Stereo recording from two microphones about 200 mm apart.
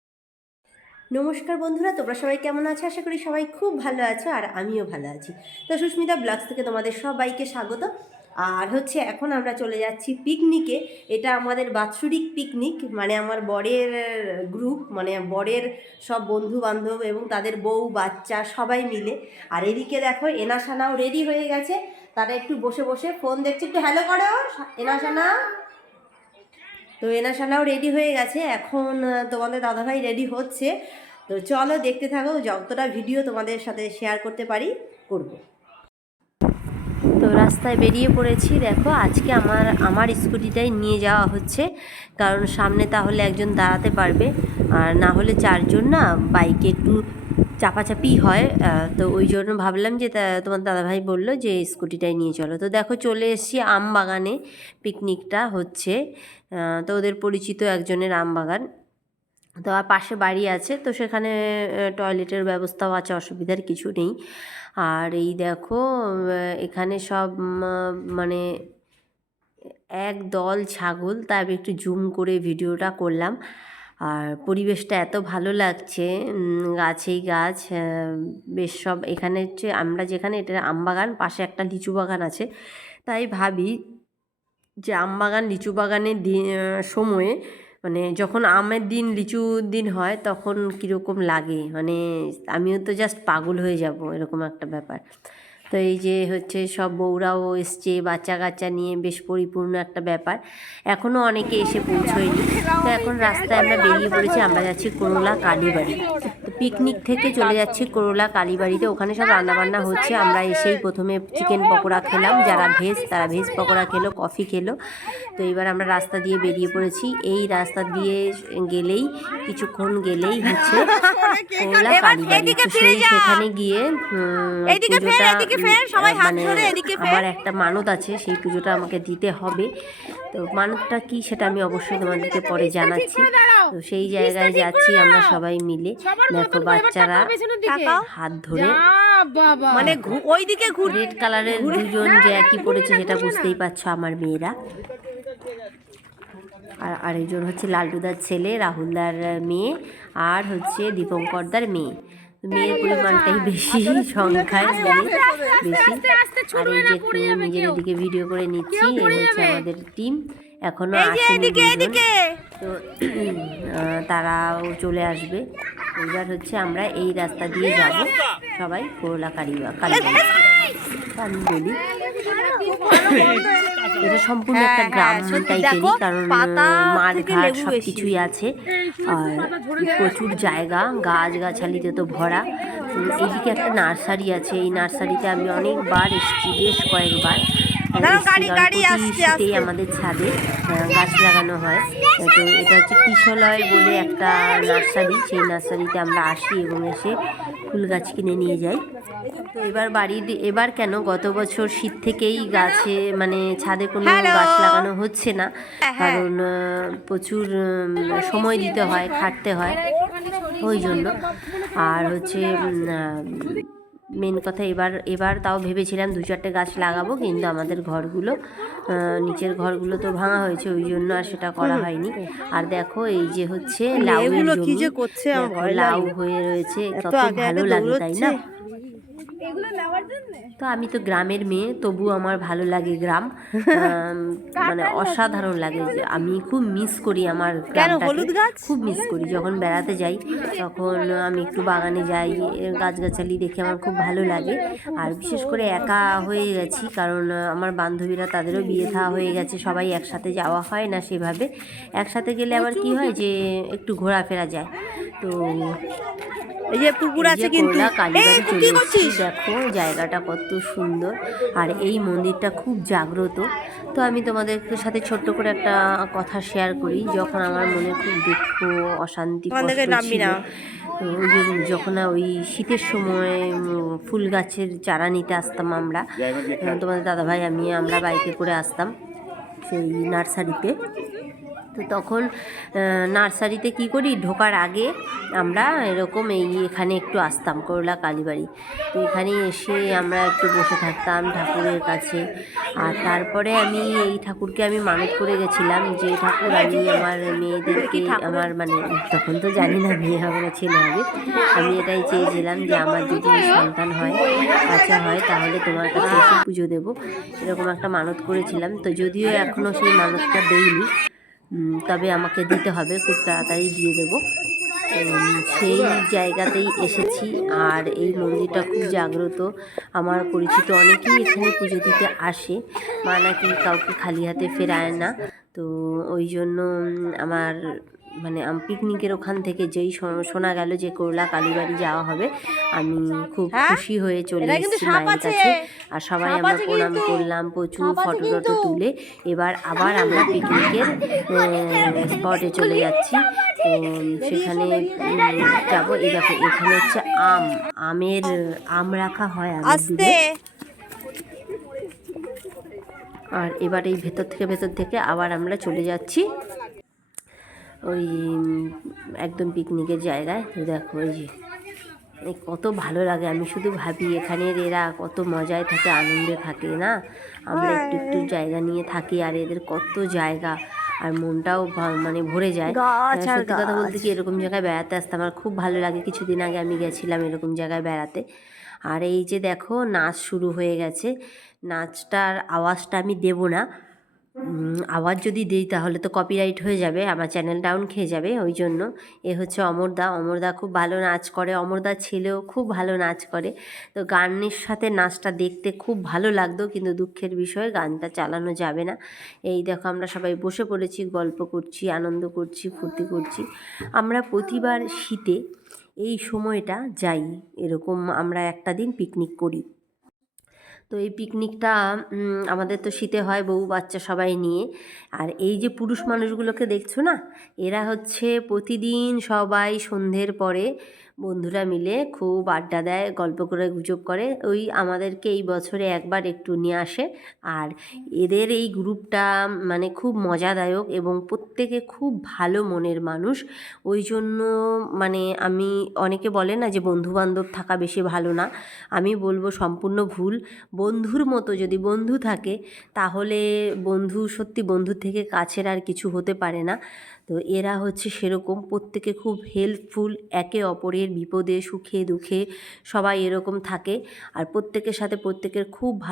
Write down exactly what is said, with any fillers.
নমস্কার বন্ধুরা, তোমরা সবাই কেমন আছো? আশা করি সবাই খুব ভালো আছো, আর আমিও ভালো আছি। তো সুস্মিতা ব্লগস থেকে তোমাদের সবাইকে স্বাগত। আর হচ্ছে এখন আমরা চলে যাচ্ছি পিকনিকে। এটা আমাদের বাৎসরিক পিকনিক, মানে আমার বরের গ্রুপ, মানে বরের সব বন্ধু বান্ধব এবং তাদের বউ বাচ্চা সবাই মিলে। আর এদিকে দেখো এনাসানাও রেডি হয়ে গেছে, তারা একটু বসে বসে ফোন দেখছে। একটু হ্যালো করো এনাসানা। তো এনাসানাও রেডি হয়ে গেছে, এখন তোমাদের দাদাভাই রেডি হচ্ছে। তো চলো দেখতে থাকো, যতটা ভিডিও তোমাদের সাথে শেয়ার করতে পারি করব। তো রাস্তায় বেরিয়ে পড়েছি। দেখো আজকে আমার আমার স্কুটিটাই নিয়ে যাওয়া হচ্ছে, কারণ সামনে তাহলে একজন দাঁড়াতে পারবে, আর না হলে চারজন না বাইকে একটু চাপাচাপি হয়। তো ওই জন্য ভাবলাম যে তোমার দাদাভাই বললো যে স্কুটিটাই নিয়ে চলো। তো দেখো চলে এসেছি আম বাগানে, পিকনিকটা হচ্ছে। তো ওদের পরিচিত একজনের আম বাগান, তো আর পাশে বাড়ি আছে, তো সেখানে টয়লেটের ব্যবস্থাও আছে, অসুবিধার কিছু নেই। আর এই দেখো এখানে সব মানে এক দল ছাগল, তাই আমি একটু জুম করে ভিডিওটা করলাম। আর পরিবেশটা এত ভালো লাগছে, গাছেই গাছ বেশ সব। এখানে হচ্ছে আমরা যেখানে, এটা আমবাগান, পাশে একটা লিচু বাগান আছে। তাই ভাবি যে আমবাগান লিচু বাগানের দিন সময়ে, মানে যখন আমের দিন লিচুর দিন হয় তখন কীরকম লাগে, মানে আমিও তো জাস্ট পাগল হয়ে যাব, এরকম একটা ব্যাপার। তো এই যে হচ্ছে সব বউরাও এসছে বাচ্চা কাচ্চা নিয়ে, বেশ পরিপূর্ণ একটা ব্যাপার। এখনও অনেকে এসে পৌঁছয়নি। তো এখন রাস্তায় আমরা বেরিয়ে পড়েছি, আমরা যাচ্ছি করোলা কালীবাড়ি। তো পিকনিক থেকে চলে যাচ্ছি করোলা কালীবাড়িতে, ওখানে সব রান্নাবান্না হচ্ছে। আমরা এসেই প্রথমে চিকেন পকোড়া খেলাম, যারা ভেজ তারা ভেজ পকোড়া খেলো, কফি খেলো। তো এবার আমরা রাস্তা দিয়ে বেরিয়ে পড়েছি। এই রাস্তা দিয়ে গেলেই কিছুক্ষণ গেলেই হচ্ছে করোলা কালীবাড়ি। তো সেই সেখানে গিয়ে পুজোটা, মানে আমার একটা মানত আছে, সেই পুজোটা আমাকে দিতে হবে। তো মানতটা কি সেটা আমি অবশ্যই তোমাদেরকে পরে জানাচ্ছি। তো সেই জায়গায় যাচ্ছি আমরা সবাই মিলে। দেখো বাচ্চারা হাত ধরে, মানে ওইদিকে রেড কালারের দুজন যে একই পড়েছে সেটা বুঝতেই পারছো, আমার মেয়েরা। আর আরেকজন হচ্ছে লালটুদার ছেলে, রাহুলদার মেয়ে, আর হচ্ছে দীপঙ্করদার মেয়ে। মেয়ের পরিমাণটাই বেশি, সংখ্যায় বেশি। আর এই যে একটু নিজের দিকে ভিডিও করে নিচ্ছি, এই হচ্ছে আমাদের টিম। এখনও আসেনি, তো তারাও চলে আসবে। এবার হচ্ছে আমরা এই রাস্তা দিয়ে যাব সবাই করোলা কালীবাড়ি কালীবাড়ি আমি বলি। এটা সম্পূর্ণ একটা গ্রাম টাইপেরই, কারণ মাঠ ঘাট সব কিছুই আছে, আর প্রচুর জায়গা, গাছ গাছালিতে তো ভরা। এইদিকে একটা নার্সারি আছে, এই নার্সারিতে আমি অনেকবার এসেছি, বেশ কয়েকবার। শীতেই আমাদের ছাদে গাছ লাগানো হয়। তো এটা হচ্ছে কিশলয় বলে একটা নার্সারি, সেই নার্সারিতে আমরা আসি এবং এসে ফুল গাছ কিনে নিয়ে যাই। তো এবার বাড়ির, এবার কেন গত বছর শীত থেকেই গাছে, মানে ছাদে কোনো গাছ লাগানো হচ্ছে না, কারণ প্রচুর সময় দিতে হয়, খাটতে হয় ওই জন্য। আর হচ্ছে মেন কথা, এবার এবার তাও ভেবেছিলাম দু চারটে গাছ লাগাবো, কিন্তু আমাদের ঘরগুলো, নিচের ঘরগুলো তো ভাঙা হয়েছে, ওই জন্য আর সেটা করা হয়নি। আর দেখো এই যে হচ্ছে লাউ, লাউ হয়ে রয়েছে, কত ভালো লাগে তাই না? তো আমি তো গ্রামের মেয়ে, তবু আমার ভালো লাগে গ্রাম, মানে অসাধারণ লাগে। যে আমি খুব মিস করি আমার গ্রামটাকে, খুব মিস করি। যখন বেড়াতে যাই তখন আমি একটু বাগানে যাই, গাছগাছালি দেখে আমার খুব ভালো লাগে। আর বিশেষ করে একা হয়ে গেছি, কারণ আমার বান্ধবীরা তাদেরও বিয়ে থা হয়ে গেছে, সবাই একসাথে যাওয়া হয় না সেভাবে। একসাথে গেলে আবার কি হয় যে একটু ঘোরাফেরা যায়। তো এই যে পুকুর আছে কিন্তু কালীবাড়ি চলে এসেছি, দেখো জায়গাটা কত সুন্দর। আর এই মন্দিরটা খুব জাগ্রত। তো আমি তোমাদের সাথে ছোট্ট করে একটা কথা শেয়ার করি। যখন আমার মনে খুব দুঃখ, অশান্তি, যখন ওই শীতের সময় ফুল গাছের চারা নিতে আসতাম আমরা, তোমাদের দাদাভাই আমি আমরা বাইকে করে আসতাম সেই নার্সারিতে। তো তখন নার্সারিতে কি করি, ঢোকার আগে আমরা এরকম এই এখানে একটু আসতাম, করলা কালীবাড়ি। তো এখানে এসে আমরা একটু বসে থাকতাম ঠাকুরের কাছে। আর তারপরে আমি এই ঠাকুরকে আমি মানত করে গেছিলাম যে ঠাকুর আমি আমার মেয়েদেরকে, আমার মানে তখন তো জানি না মেয়ে হবে না ছেলে হবে, আমি এটাই চেয়েছিলাম যে আমার যদি সন্তান হয়, বাচ্চা হয়, তাহলে তোমার কাছে এসে পুজো দেবো, এরকম একটা মানত করেছিলাম। তো যদিও এখনও সেই মানতটা দেইনি, তবে আমাকে দিতে হবে, খুব তাড়াতাড়ি দিয়ে দেবো। সেই জায়গাতেই এসেছি। আর এই মন্দিরটা খুব জাগ্রত। আমার পরিচিত অনেকেই এখানে পুজো দিতে আসে, মা নাকি কাউকে খালি হাতে ফেরায় না। তো ওই জন্য আমার মানে পিকনিকের ওখান থেকে যেই শোনা গেল যে করলা কালীবাড়ি যাওয়া হবে, আমি খুব খুশি হয়ে চলে এসেছি মায়ের কাছে। আর সবাই আমরা প্রণাম করলাম, প্রচুর ফটো টটো তুলে এবার আবার আমরা পিকনিকের স্পটে চলে যাচ্ছি। তো সেখানে যাব। এই দেখো এখানে হচ্ছে আম, আমের আম রাখা হয় আস্তে। আর এবার এই ভেতর থেকে ভেতর থেকে আবার আমরা চলে যাচ্ছি ওই একদম পিকনিকের জায়গায়। দেখো ওই যে কত ভালো লাগে। আমি শুধু ভাবি এখানের এরা কত মজায় থাকে, আনন্দে থাকে না। আমরা একটু একটু জায়গা নিয়ে থাকি আর এদের কত জায়গা, আর মনটাও মানে ভরে যায়। সত্যি কথা বলতে কি, এরকম জায়গায় বেড়াতে আসতে আমার খুব ভালো লাগে। কিছুদিন আগে আমি গেছিলাম এরকম জায়গায় বেড়াতে। আর এই যে দেখো নাচ শুরু হয়ে গেছে। নাচটার আওয়াজটা আমি দেব না, আওয়াজ যদি দিই তাহলে তো কপিরাইট হয়ে যাবে, আমার চ্যানেল ডাউন খেয়ে যাবে। ওই জন্য এ হচ্ছে অমরদা। অমরদা খুব ভালো নাচ করে, অমরদার ছেলেও খুব ভালো নাচ করে। তো গানের সাথে নাচটা দেখতে খুব ভালো লাগতো, কিন্তু দুঃখের বিষয় গানটা চালানো যাবে না। এই দেখো আমরা সবাই বসে পড়েছি, গল্প করছি, আনন্দ করছি, ফুর্তি করছি। আমরা প্রতিবার শীতে এই সময়টা যাই, এরকম আমরা একটা দিন পিকনিক করি। তো এই পিকনিকটা আমাদের তো শীতে হয়, বউ বাচ্চা সবাই নিয়ে। আর এই যে পুরুষ মানুষগুলোকে দেখছো না, এরা হচ্ছে প্রতিদিন সবাই সন্ধ্যের পরে বন্ধুরা মিলে খুব আড্ডা দেয়, গল্প করে গুজব করে। ওই আমাদেরকে এই বছরে একবার একটু নিয়ে আসে। আর এদের এই গ্রুপটা মানে খুব মজাদায়ক এবং প্রত্যেকে খুব ভালো মনের মানুষ। ওই জন্য মানে আমি, অনেকে বলে না যে বন্ধুবান্ধব থাকা বেশি ভালো না, আমি বলবো সম্পূর্ণ ভুল। বন্ধুর মতো যদি বন্ধু থাকে তাহলে বন্ধু সত্যি বন্ধুর থেকে কাছের আর কিছু হতে পারে না। তো এরা হচ্ছে সেরকম, প্রত্যেকে খুব হেল্পফুল, একে অপরের বিপদে সুখে দুঃখে সবাই এরকম থাকে। আর প্রত্যেকের সাথে প্রত্যেকের খুব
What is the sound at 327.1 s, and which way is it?
A woman's voice, 5° right (ahead or behind).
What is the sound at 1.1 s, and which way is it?
A woman's voice, 5° left (ahead or behind).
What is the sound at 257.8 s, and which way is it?
A woman's voice, 5° right (ahead or behind).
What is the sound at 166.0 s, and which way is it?
Speech, centre (ahead or behind).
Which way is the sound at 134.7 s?
65° left (ahead or behind).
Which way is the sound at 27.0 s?
Centre (ahead or behind).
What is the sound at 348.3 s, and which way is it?
A woman's voice, 15° right (ahead or behind).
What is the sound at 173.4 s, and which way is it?
Speech, 55° left (ahead or behind).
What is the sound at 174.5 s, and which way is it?
Speech, centre (ahead or behind).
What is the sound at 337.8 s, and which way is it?
A child's voice, 20° right (ahead or behind).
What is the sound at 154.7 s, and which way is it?
A woman's voice, 10° left (ahead or behind).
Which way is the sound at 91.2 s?
Centre (ahead or behind).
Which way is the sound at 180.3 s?
5° right (ahead or behind).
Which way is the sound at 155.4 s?
35° right (ahead or behind).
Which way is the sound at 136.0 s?
70° left (ahead or behind).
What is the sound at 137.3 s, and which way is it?
A woman's voice, 65° left (ahead or behind).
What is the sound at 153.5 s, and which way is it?
A woman's voice, 10° right (ahead or behind).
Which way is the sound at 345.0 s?
5° left (ahead or behind).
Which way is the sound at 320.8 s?
45° left (ahead or behind).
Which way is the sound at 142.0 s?
40° left (ahead or behind).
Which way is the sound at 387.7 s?
Centre (ahead or behind).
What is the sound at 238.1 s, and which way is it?
A woman's voice, 10° left (ahead or behind).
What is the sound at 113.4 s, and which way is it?
Speech, 20° right (ahead or behind).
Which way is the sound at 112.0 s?
15° right (ahead or behind).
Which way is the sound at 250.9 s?
10° right (ahead or behind).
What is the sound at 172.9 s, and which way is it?
Speech, 65° left (ahead or behind).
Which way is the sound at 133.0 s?
40° left (ahead or behind).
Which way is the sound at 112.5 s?
5° right (ahead or behind).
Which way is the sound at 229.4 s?
40° right (ahead or behind).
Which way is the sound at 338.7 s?
Centre (ahead or behind).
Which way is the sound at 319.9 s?
5° right (ahead or behind).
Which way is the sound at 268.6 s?
5° right (ahead or behind).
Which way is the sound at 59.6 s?
Centre (ahead or behind).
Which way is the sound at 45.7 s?
Centre (ahead or behind).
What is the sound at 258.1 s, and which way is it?
Speech, 15° left (ahead or behind).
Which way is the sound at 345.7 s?
5° right (ahead or behind).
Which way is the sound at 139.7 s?
5° left (ahead or behind).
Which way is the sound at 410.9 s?
5° right (ahead or behind).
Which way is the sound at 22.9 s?
15° right (ahead or behind).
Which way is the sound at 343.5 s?
30° left (ahead or behind).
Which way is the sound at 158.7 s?
65° right (ahead or behind).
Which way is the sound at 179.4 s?
65° right (ahead or behind).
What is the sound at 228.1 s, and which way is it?
Speech, 5° right (ahead or behind).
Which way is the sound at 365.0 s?
Centre (ahead or behind).